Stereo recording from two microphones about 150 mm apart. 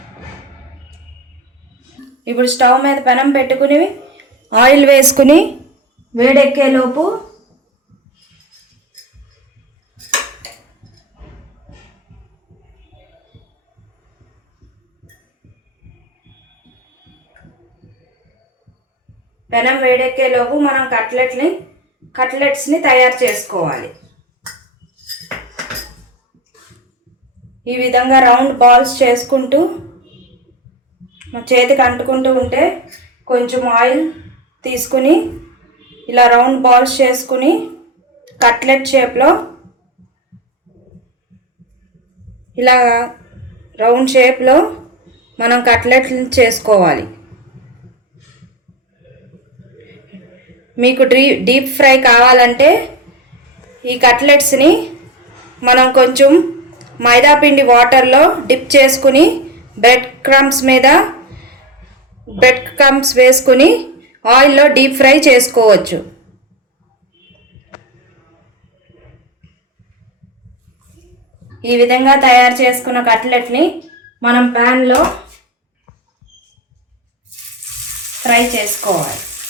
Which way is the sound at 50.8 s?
90° right.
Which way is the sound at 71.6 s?
90° right.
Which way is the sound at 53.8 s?
90° right.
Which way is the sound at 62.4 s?
90° right.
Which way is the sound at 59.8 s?
90° right.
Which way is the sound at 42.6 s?
90° right.